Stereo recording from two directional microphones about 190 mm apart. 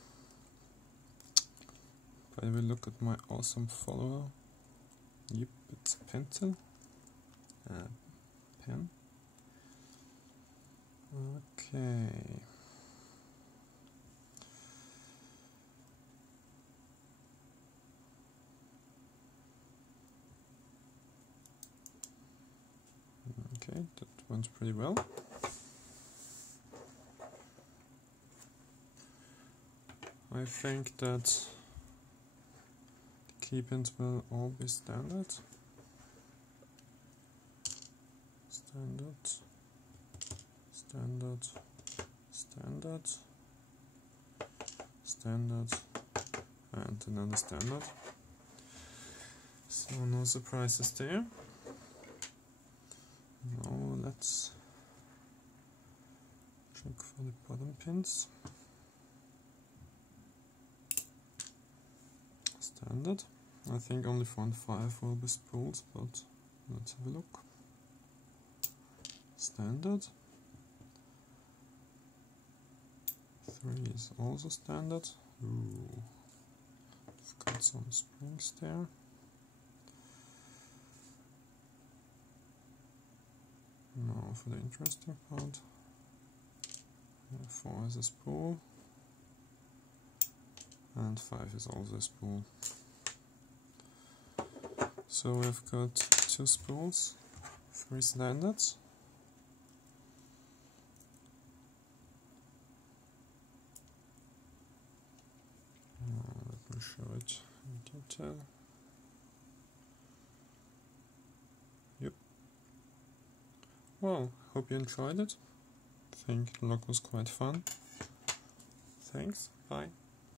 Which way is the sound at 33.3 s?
20° left (ahead or behind).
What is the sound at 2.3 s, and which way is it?
Speech, 30° left (ahead or behind).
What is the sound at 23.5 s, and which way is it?
Speech, 25° left (ahead or behind).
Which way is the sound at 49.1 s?
5° left (ahead or behind).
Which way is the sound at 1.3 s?
25° left (ahead or behind).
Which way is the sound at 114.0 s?
5° left (ahead or behind).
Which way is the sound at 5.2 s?
25° left (ahead or behind).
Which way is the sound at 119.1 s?
15° left (ahead or behind).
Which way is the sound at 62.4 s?
15° left (ahead or behind).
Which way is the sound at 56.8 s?
15° left (ahead or behind).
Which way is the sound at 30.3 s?
10° left (ahead or behind).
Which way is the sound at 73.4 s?
20° left (ahead or behind).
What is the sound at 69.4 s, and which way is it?
Speech, 20° left (ahead or behind).